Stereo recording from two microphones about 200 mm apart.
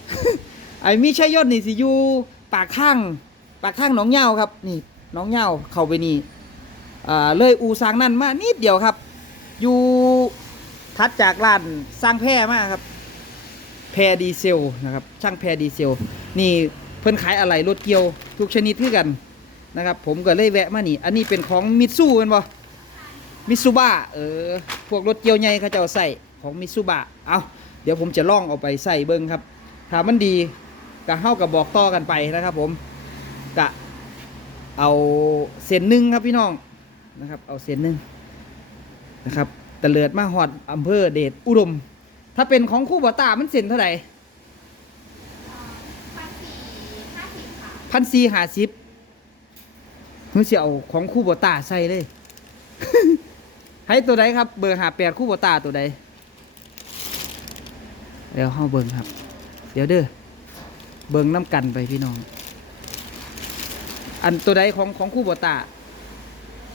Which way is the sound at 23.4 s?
40° left (ahead or behind).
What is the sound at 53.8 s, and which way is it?
Speech, 55° left (ahead or behind).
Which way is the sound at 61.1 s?
45° left (ahead or behind).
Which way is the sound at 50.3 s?
55° left (ahead or behind).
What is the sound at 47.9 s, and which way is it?
Speech, 45° left (ahead or behind).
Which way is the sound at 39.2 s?
40° left (ahead or behind).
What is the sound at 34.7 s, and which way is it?
A woman's voice, 35° left (ahead or behind).